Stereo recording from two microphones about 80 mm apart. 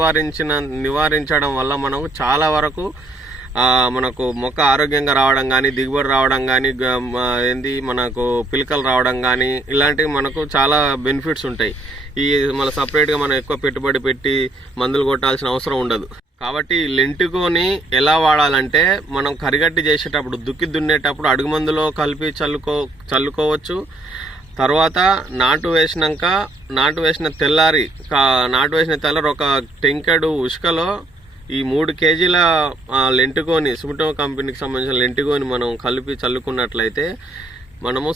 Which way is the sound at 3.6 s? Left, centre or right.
Centre.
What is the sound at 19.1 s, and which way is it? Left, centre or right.
Speech, centre.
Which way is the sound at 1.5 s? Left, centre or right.
Right.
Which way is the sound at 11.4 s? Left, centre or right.
Centre.